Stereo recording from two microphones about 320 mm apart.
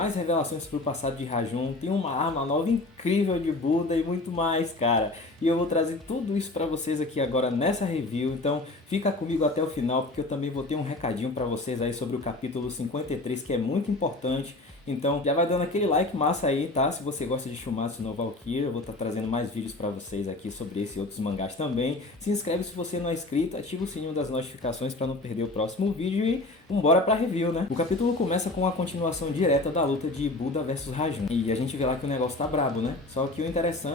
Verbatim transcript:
mais revelações sobre o passado de Rajun, tem uma arma nova incrível de Buda e muito mais, cara. E eu vou trazer tudo isso pra vocês aqui agora nessa review, então fica comigo até o final, porque eu também vou ter um recadinho pra vocês aí sobre o capítulo cinquenta e três, que é muito importante. Então já vai dando aquele like massa aí, tá? Se você gosta de Shumatsu no Valkyria, eu vou estar trazendo mais vídeos pra vocês aqui sobre esse e outros mangás também. Se inscreve se você não é inscrito, ativa o sininho das notificações pra não perder o próximo vídeo e vambora pra review, né? O capítulo começa com a continuação direta da luta de Buda versus Rajun. E a gente vê lá que o negócio tá brabo, né? Só que o interessante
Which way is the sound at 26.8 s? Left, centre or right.
Left.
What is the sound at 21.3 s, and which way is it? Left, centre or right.
Speech, left.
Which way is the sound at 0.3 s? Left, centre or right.
Left.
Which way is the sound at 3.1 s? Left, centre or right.
Left.